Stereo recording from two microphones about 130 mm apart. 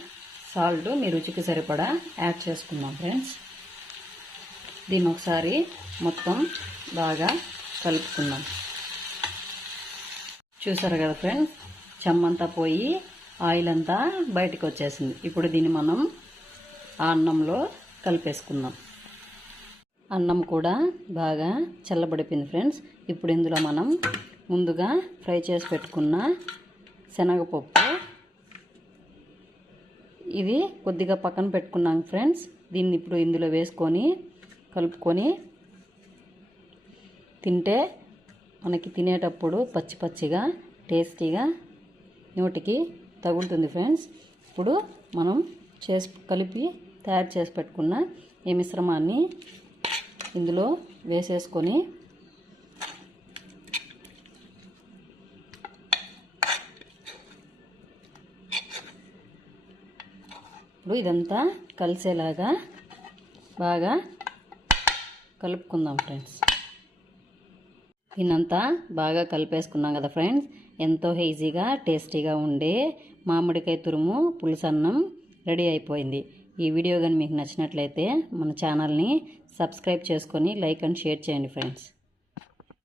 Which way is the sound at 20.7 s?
5° right (ahead or behind).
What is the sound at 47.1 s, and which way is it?
A woman's voice, 15° right (ahead or behind).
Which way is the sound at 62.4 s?
15° right (ahead or behind).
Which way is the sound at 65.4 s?
10° right (ahead or behind).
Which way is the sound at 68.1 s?
10° right (ahead or behind).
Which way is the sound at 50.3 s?
35° right (ahead or behind).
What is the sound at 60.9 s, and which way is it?
A woman's voice, 25° right (ahead or behind).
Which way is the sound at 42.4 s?
20° right (ahead or behind).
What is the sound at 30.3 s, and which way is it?
A woman's voice, 10° right (ahead or behind).